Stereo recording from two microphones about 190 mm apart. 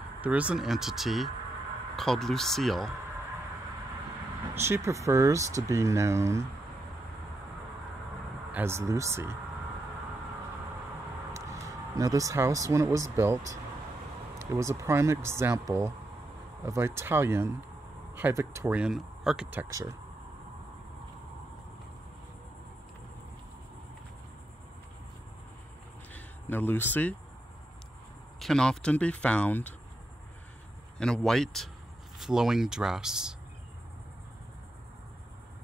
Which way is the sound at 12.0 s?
15° right (ahead or behind).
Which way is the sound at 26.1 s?
10° left (ahead or behind).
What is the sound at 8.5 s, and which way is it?
Speech, 15° right (ahead or behind).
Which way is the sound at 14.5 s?
15° right (ahead or behind).